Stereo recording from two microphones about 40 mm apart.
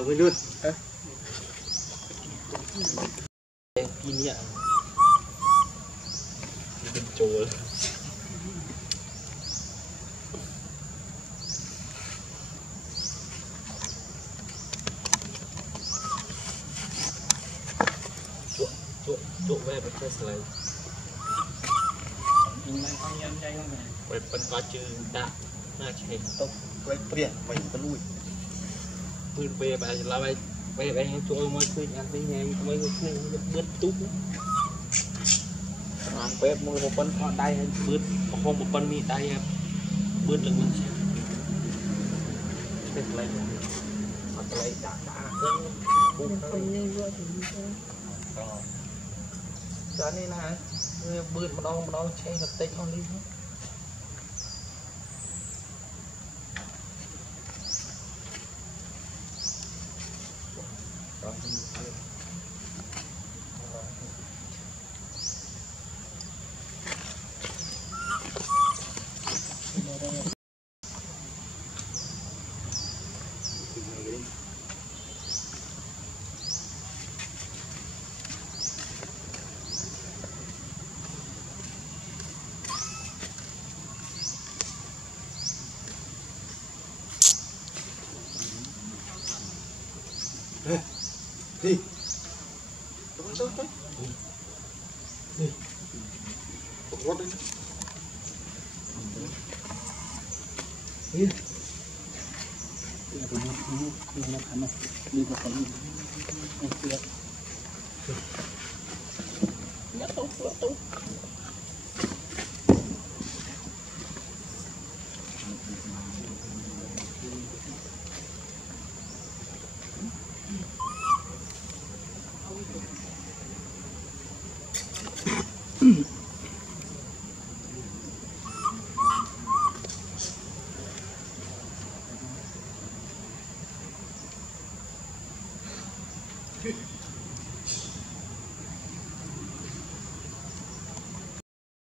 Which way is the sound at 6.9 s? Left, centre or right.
Centre.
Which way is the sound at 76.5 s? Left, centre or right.
Centre.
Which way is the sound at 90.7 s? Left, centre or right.
Left.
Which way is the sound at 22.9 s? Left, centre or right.
Centre.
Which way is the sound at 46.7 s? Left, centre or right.
Left.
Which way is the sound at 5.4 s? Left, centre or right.
Centre.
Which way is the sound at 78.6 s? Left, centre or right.
Centre.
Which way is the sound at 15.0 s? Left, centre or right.
Centre.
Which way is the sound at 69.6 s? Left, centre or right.
Centre.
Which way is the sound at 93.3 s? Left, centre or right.
Centre.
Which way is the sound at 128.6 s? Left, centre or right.
Centre.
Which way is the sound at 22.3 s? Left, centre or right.
Centre.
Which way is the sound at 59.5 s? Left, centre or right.
Centre.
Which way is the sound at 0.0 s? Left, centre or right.
Centre.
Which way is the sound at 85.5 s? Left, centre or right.
Centre.